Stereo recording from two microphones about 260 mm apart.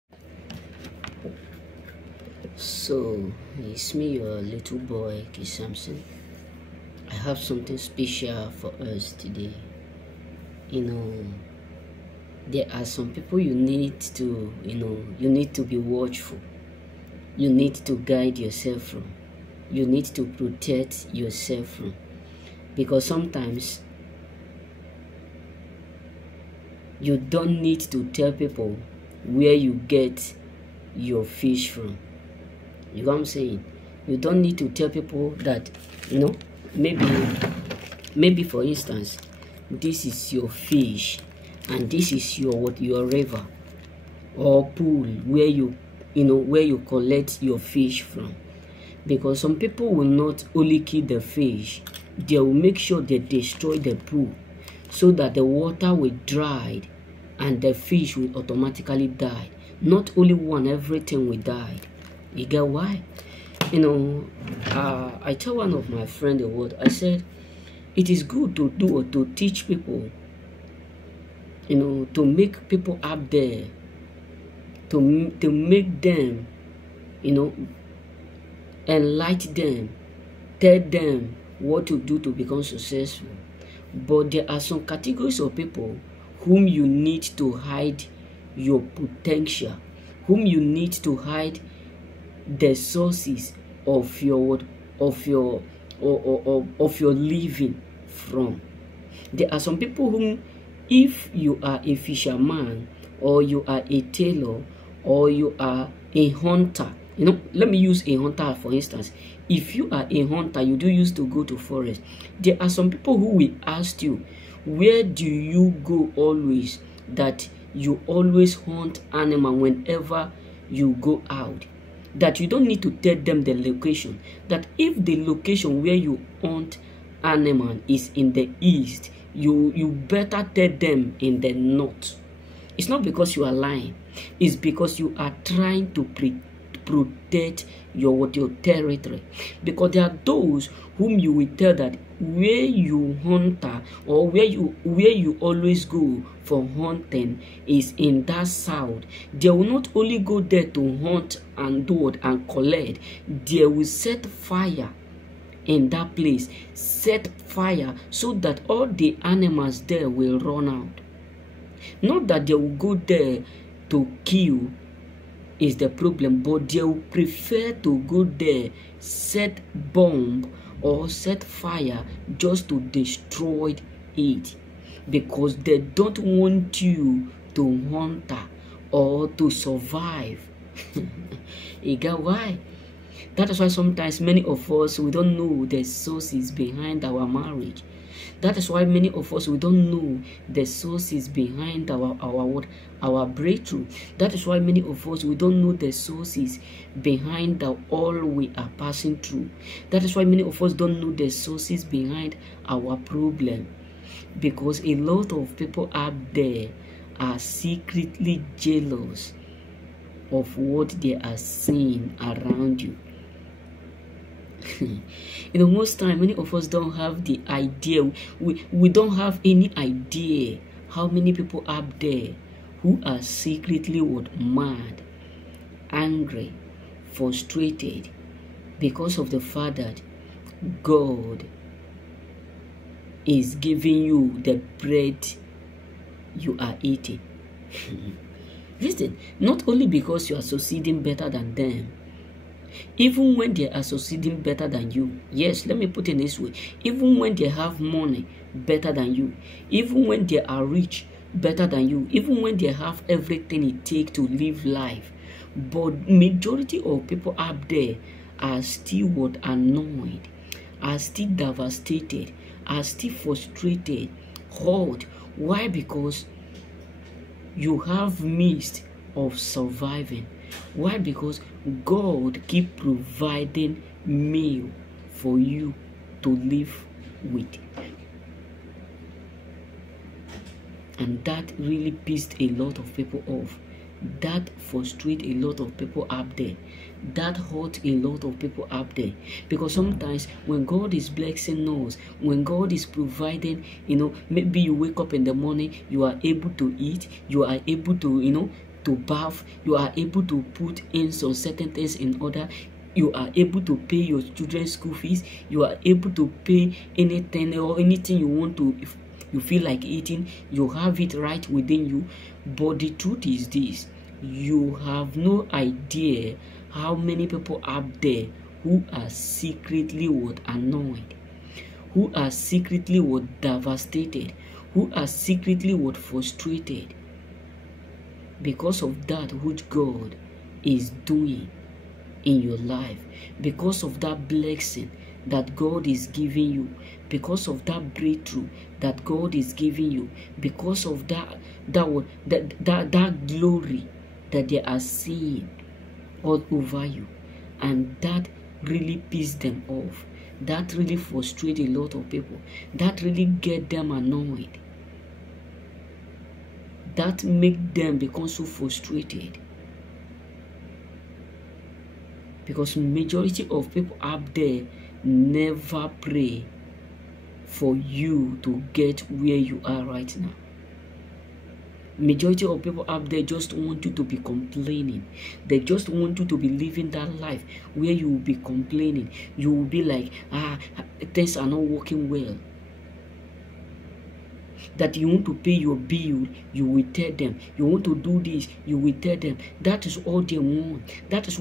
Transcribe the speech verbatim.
So it's me, your little boy Kid Samson. I have something special for us today. You know, there are some people you need to, you know, you need to be watchful. You need to guide yourself from. You need to protect yourself from. Because sometimes you don't need to tell people where you get your fish from. You know what I'm saying? You don't need to tell people that, you know, maybe, maybe for instance, this is your fish and this is your what your river or pool where you, you know, where you collect your fish from. Because some people will not only kill the fish, they will make sure they destroy the pool so that the water will dry and the fish will automatically die. Not only one, everything will die. You get why? You know, uh, I tell one of my friends a word. I said, it is good to do or to teach people, you know, to make people up there, to, to make them, you know, enlighten them, tell them what to do to become successful. But there are some categories of people whom you need to hide your potential, whom you need to hide the sources of your of your or, or, or of your living from. There are some people whom, if you are a fisherman or you are a tailor or you are a hunter, you know, let me use a hunter for instance. If you are a hunter, you do used to go to forest. There are some people who will ask you, where do you go always that you always hunt animal whenever you go out? That you don't need to tell them the location. That if the location where you hunt animal is in the east, you you better tell them in the north. It's not because you are lying. It's because you are trying to pre protect your what your territory. Because there are those whom you will tell that where you hunter or where you where you always go for hunting is in that south. They will not only go there to hunt and do it and collect, they will set fire in that place, set fire so that all the animals there will run out. Not that they will go there to kill is the problem, but they will prefer to go there, set bomb or set fire just to destroy it, because they don't want you to hunt or to survive. You get why? That is why sometimes many of us, we don't know the sources behind our marriage. That is why many of us, we don't know the sources behind our our what our breakthrough. That is why many of us, we don't know the sources behind the all we are passing through. That is why many of us don't know the sources behind our problem, because a lot of people out there are secretly jealous of what they are seeing around you. You know, most time, many of us don't have the idea. We, we don't have any idea how many people out there who are secretly what, mad, angry, frustrated because of the fact that God is giving you the bread you are eating. Listen, not only because you are succeeding better than them, even when they are succeeding better than you. Yes, let me put it this way. Even when they have money better than you, even when they are rich better than you, even when they have everything it takes to live life, but majority of people up there are still what, annoyed, are still devastated, are still frustrated, hurt. Why? Because you have missed of surviving. Why? Because God keep providing meal for you to live with. And that really pissed a lot of people off. That frustrates a lot of people up there. That hurt a lot of people up there. Because sometimes when God is blessing us, when God is providing, you know, maybe you wake up in the morning, you are able to eat, you are able to, you know, to bath, you are able to put in some certain things in order, you are able to pay your children's school fees, you are able to pay anything or anything you want to, if you feel like eating, you have it right within you. But the truth is this, you have no idea how many people out there who are secretly what, annoyed, who are secretly what, devastated, who are secretly what, frustrated because of that which God is doing in your life, because of that blessing that God is giving you, because of that breakthrough that God is giving you, because of that that that that, that glory that they are seeing all over you. And that really pissed them off. That really frustrates a lot of people. That really get them annoyed. That make them become so frustrated. Because majority of people up there never pray for you to get where you are right now. Majority of people up there just want you to be complaining. They just want you to be living that life where you will be complaining. You will be like, ah, things are not working well. That you want to pay your bill, you will tell them. You want to do this, you will tell them. That is all they want. That is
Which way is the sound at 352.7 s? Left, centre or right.
Centre.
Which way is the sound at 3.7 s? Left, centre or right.
Centre.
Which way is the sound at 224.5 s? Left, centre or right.
Centre.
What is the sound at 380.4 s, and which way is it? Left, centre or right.
Speech, centre.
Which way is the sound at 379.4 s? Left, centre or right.
Right.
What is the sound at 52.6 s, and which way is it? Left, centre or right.
Speech, left.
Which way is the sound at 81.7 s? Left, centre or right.
Centre.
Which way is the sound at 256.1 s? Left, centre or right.
Centre.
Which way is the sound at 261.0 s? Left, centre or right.
Right.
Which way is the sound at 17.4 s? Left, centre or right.
Centre.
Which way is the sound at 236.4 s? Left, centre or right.
Centre.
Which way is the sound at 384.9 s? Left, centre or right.
Centre.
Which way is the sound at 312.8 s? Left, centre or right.
Right.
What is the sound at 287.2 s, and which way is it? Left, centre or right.
Speech, centre.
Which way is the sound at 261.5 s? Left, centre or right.
Centre.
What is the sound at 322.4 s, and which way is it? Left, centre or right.
A woman's voice, centre.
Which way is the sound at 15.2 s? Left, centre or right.
Centre.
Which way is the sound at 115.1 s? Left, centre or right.
Centre.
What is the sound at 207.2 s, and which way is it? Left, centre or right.
A woman's voice, centre.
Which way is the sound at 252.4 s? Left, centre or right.
Centre.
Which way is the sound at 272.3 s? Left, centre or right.
Right.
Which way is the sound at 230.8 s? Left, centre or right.
Centre.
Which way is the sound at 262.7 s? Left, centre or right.
Right.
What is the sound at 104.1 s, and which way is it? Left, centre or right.
Speech, right.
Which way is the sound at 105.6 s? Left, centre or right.
Centre.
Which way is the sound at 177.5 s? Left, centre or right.
Centre.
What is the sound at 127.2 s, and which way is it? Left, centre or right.
Speech, centre.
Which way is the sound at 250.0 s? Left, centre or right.
Centre.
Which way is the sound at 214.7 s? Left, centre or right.
Centre.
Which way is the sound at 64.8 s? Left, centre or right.
Centre.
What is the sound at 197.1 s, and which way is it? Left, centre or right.
Speech, centre.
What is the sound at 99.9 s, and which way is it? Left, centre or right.
Speech, centre.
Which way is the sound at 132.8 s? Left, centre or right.
Centre.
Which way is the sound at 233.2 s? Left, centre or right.
Centre.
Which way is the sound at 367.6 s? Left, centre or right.
Centre.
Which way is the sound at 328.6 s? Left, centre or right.
Centre.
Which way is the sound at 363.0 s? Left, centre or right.
Centre.